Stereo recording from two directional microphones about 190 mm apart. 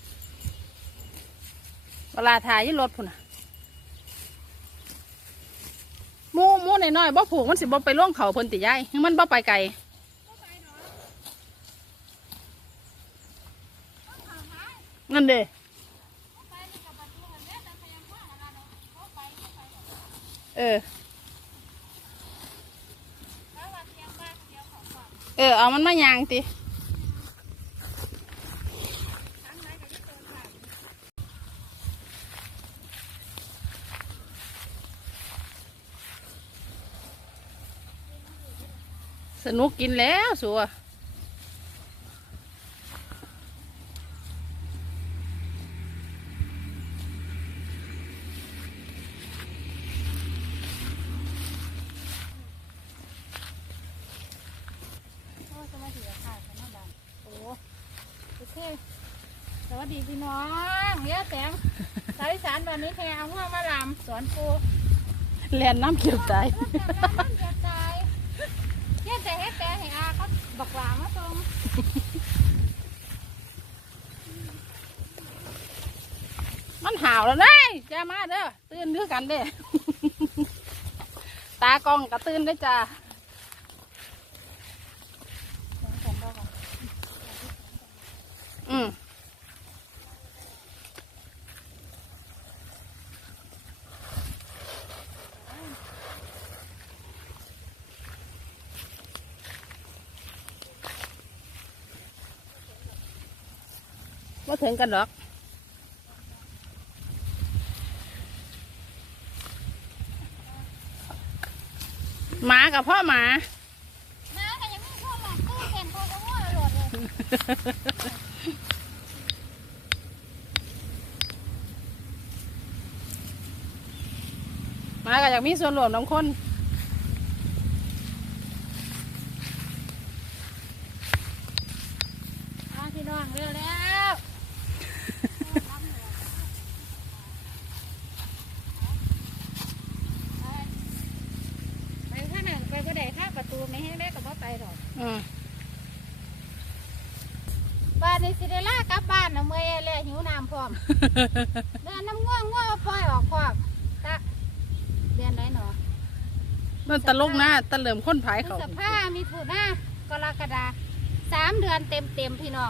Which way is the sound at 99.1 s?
20° left (ahead or behind).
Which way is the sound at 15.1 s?
5° left (ahead or behind).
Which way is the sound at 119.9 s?
5° right (ahead or behind).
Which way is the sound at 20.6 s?
10° left (ahead or behind).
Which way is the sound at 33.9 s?
Centre (ahead or behind).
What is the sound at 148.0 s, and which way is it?
Speech, 5° left (ahead or behind).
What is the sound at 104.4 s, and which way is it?
Speech, 15° left (ahead or behind).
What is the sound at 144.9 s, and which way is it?
Speech, 5° right (ahead or behind).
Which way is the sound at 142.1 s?
45° right (ahead or behind).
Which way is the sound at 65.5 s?
10° right (ahead or behind).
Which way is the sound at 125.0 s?
5° right (ahead or behind).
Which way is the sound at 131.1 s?
10° right (ahead or behind).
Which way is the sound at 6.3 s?
15° right (ahead or behind).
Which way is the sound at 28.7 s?
25° right (ahead or behind).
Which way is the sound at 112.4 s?
Centre (ahead or behind).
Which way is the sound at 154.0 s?
10° left (ahead or behind).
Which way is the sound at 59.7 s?
15° left (ahead or behind).